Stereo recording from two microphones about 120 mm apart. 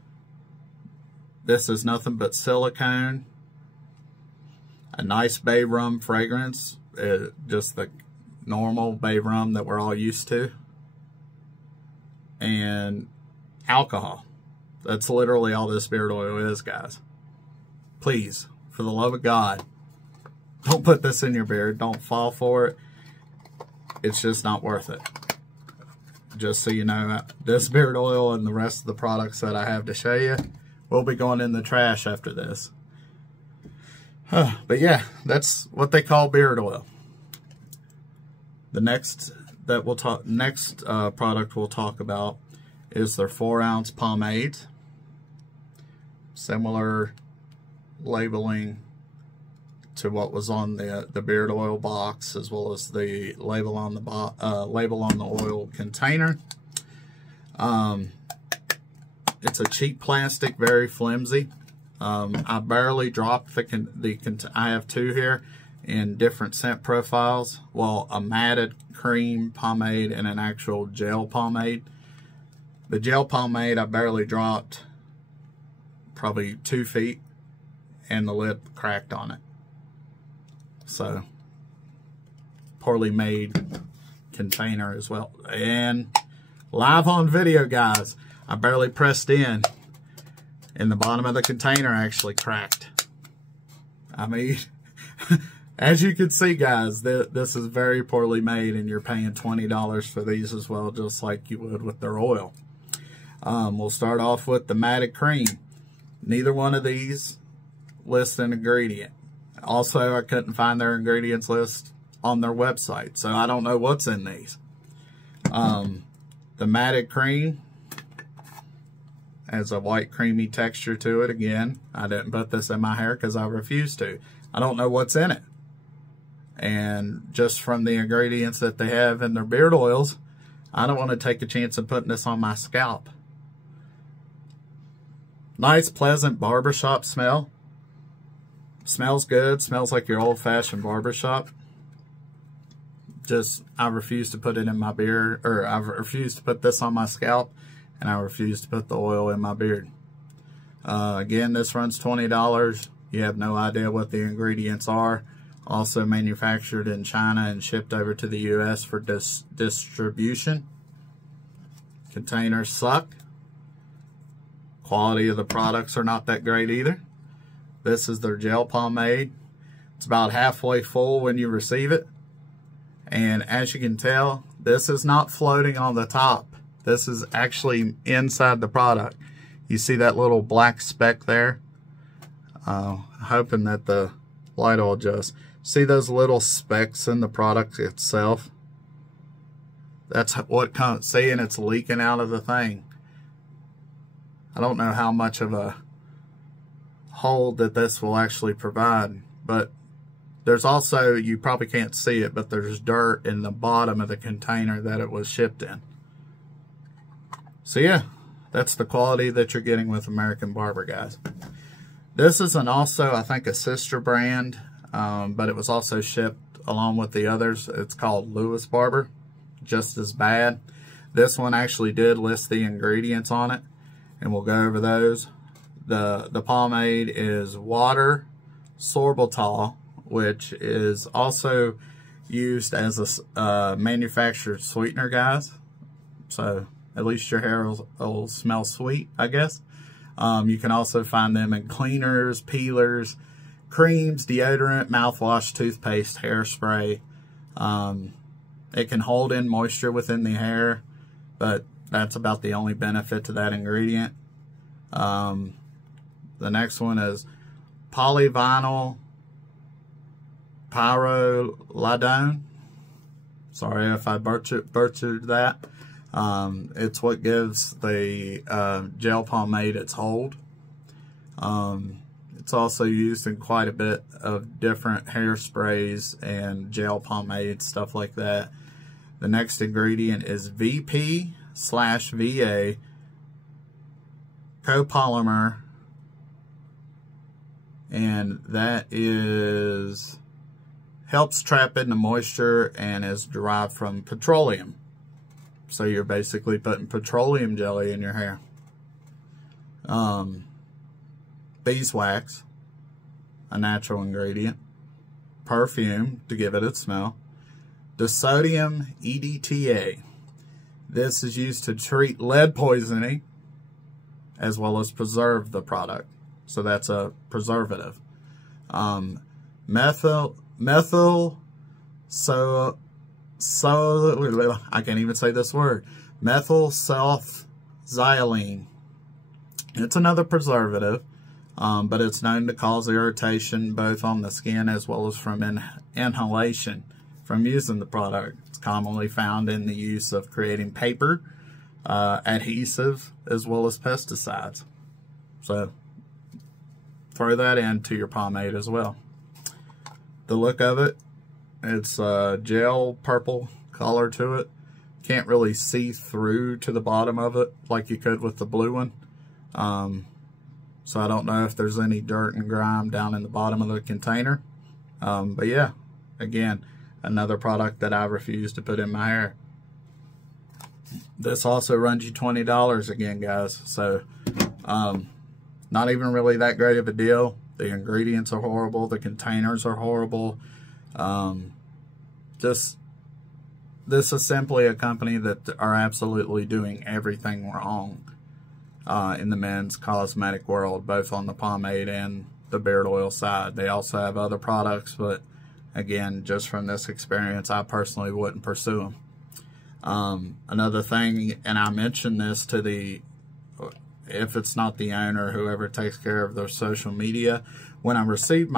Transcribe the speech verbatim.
This is nothing but silicone. A nice bay rum fragrance, uh, just the normal bay rum that we're all used to. And alcohol. That's literally all this beard oil is, guys. Please, for the love of God, don't put this in your beard. Don't fall for it. It's just not worth it. Just so you know, this beard oil and the rest of the products that I have to show you will be going in the trash after this. Huh, but yeah, that's what they call beard oil. The next that we'll talk, next uh, product we'll talk about is their four ounce pomade. Similar labeling to what was on the the beard oil box, as well as the label on the bo uh, label on the oil container. Um, it's a cheap plastic, very flimsy. Um, I barely dropped the con the con I have two here in different scent profiles. Well, a matted cream pomade and an actual gel pomade. The gel pomade I barely dropped probably two feet, and the lid cracked on it. So, poorly made container as well. And live on video, guys, I barely pressed in, and the bottom of the container actually cracked. I mean, as you can see, guys, th this is very poorly made, and you're paying twenty dollars for these as well, just like you would with their oil. Um, we'll start off with the matted cream. Neither one of these lists an ingredient. Also, I couldn't find their ingredients list on their website, so I don't know what's in these. Um, the matted cream has a white creamy texture to it. Again, I didn't put this in my hair because I refuse to. I don't know what's in it. And just from the ingredients that they have in their beard oils, I don't want to take a chance of putting this on my scalp. Nice, pleasant barbershop smell. Smells good. Smells like your old-fashioned barbershop. Just, I refuse to put it in my beard, or I refuse to put this on my scalp, and I refuse to put the oil in my beard. Uh, again, this runs twenty dollars. You have no idea what the ingredients are. Also manufactured in China and shipped over to the U S for dis distribution. Containers suck. Quality of the products are not that great either. This is their gel pomade. It's about halfway full when you receive it. And as you can tell, this is not floating on the top. This is actually inside the product. You see that little black speck there? Uh, hoping that the light will adjust. See those little specks in the product itself? That's what comes, see, and it's leaking out of the thing. I don't know how much of a hold that this will actually provide, but there's also, you probably can't see it, but there's dirt in the bottom of the container that it was shipped in. So yeah, that's the quality that you're getting with American Barber, guys. This is an also, I think, a sister brand, um, but it was also shipped along with the others. It's called Lewis Barber, just as bad. This one actually did list the ingredients on it, and we'll go over those. The, the pomade is water, sorbitol, which is also used as a uh, manufactured sweetener, guys. So at least your hair will, will smell sweet, I guess. Um, you can also find them in cleaners, peelers, creams, deodorant, mouthwash, toothpaste, hairspray. Um, it can hold in moisture within the hair, but that's about the only benefit to that ingredient. Um, the next one is polyvinyl pyrrolidone. Sorry if I butchered, butchered that. Um, it's what gives the uh, gel pomade its hold. Um, it's also used in quite a bit of different hairsprays and gel pomades, stuff like that. The next ingredient is V P slash V A copolymer, and that is helps trap in the moisture and is derived from petroleum. So you're basically putting petroleum jelly in your hair. Um, beeswax, a natural ingredient. Perfume, to give it its smell. Disodium E D T A. This is used to treat lead poisoning as well as preserve the product. So that's a preservative. Um, methyl, methyl, so, so, I can't even say this word. Methyl sulfxylene. It's another preservative, um, but it's known to cause irritation both on the skin as well as from in, inhalation from using the product. It's commonly found in the use of creating paper, uh, adhesive, as well as pesticides. So throw that into your pomade as well. The look of it, it's a gel purple color to it. Can't really see through to the bottom of it like you could with the blue one. Um, so I don't know if there's any dirt and grime down in the bottom of the container. Um, but yeah, again, another product that I refuse to put in my hair. This also runs you twenty dollars again, guys. So um, not even really that great of a deal. The ingredients are horrible. The containers are horrible. Um, just, this is simply a company that are absolutely doing everything wrong uh, in the men's cosmetic world, both on the pomade and the beard oil side. They also have other products, but again, just from this experience, I personally wouldn't pursue them. Um, another thing, and I mentioned this to the, if it's not the owner, whoever takes care of their social media, when I received my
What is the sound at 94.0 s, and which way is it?
Speech, 10° left (ahead or behind).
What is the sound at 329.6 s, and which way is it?
Speech, 25° left (ahead or behind).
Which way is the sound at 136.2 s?
15° left (ahead or behind).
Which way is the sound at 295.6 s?
15° left (ahead or behind).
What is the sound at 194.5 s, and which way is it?
Speech, 10° left (ahead or behind).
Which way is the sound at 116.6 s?
15° left (ahead or behind).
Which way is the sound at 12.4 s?
15° left (ahead or behind).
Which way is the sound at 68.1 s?
10° left (ahead or behind).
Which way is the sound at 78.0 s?
Centre (ahead or behind).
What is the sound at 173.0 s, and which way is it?
Speech, 15° left (ahead or behind).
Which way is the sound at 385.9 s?
15° left (ahead or behind).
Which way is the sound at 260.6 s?
15° left (ahead or behind).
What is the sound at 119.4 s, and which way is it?
Speech, 10° left (ahead or behind).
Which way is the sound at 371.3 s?
10° left (ahead or behind).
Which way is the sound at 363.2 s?
15° left (ahead or behind).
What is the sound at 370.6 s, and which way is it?
Scissors, 25° left (ahead or behind).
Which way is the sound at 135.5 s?
15° left (ahead or behind).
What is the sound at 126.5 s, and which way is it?
Speech, 15° left (ahead or behind).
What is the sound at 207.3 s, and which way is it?
Speech, 15° left (ahead or behind).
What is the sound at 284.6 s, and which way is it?
Speech, 20° left (ahead or behind).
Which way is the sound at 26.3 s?
15° left (ahead or behind).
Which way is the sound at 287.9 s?
20° left (ahead or behind).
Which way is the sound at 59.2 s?
15° left (ahead or behind).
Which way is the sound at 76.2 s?
10° left (ahead or behind).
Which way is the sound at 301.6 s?
20° left (ahead or behind).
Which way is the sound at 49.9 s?
Centre (ahead or behind).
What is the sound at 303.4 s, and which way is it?
Speech, 20° left (ahead or behind).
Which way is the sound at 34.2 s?
20° left (ahead or behind).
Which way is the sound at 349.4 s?
20° left (ahead or behind).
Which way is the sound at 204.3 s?
15° left (ahead or behind).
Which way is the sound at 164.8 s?
15° left (ahead or behind).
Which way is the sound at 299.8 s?
25° left (ahead or behind).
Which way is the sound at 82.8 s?
15° left (ahead or behind).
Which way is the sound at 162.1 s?
15° left (ahead or behind).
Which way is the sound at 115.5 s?
15° left (ahead or behind).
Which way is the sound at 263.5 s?
20° left (ahead or behind).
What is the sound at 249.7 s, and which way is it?
Speech, 20° left (ahead or behind).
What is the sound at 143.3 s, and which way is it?
Speech, 15° left (ahead or behind).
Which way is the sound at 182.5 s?
Centre (ahead or behind).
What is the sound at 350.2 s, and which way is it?
Speech, 15° left (ahead or behind).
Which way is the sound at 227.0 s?
15° left (ahead or behind).